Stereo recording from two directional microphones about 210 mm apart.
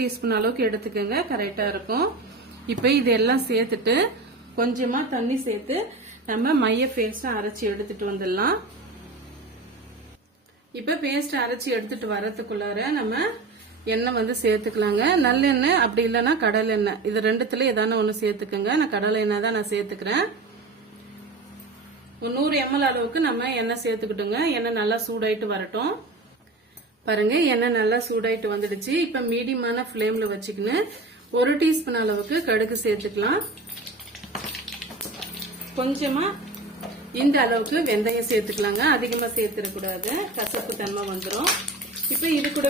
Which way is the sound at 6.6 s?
55° right (ahead or behind).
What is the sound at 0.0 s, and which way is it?
A woman's voice, 50° right (ahead or behind).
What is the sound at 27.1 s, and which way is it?
A woman's voice, 55° right (ahead or behind).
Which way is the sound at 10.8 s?
55° right (ahead or behind).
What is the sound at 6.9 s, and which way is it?
A woman's voice, 40° right (ahead or behind).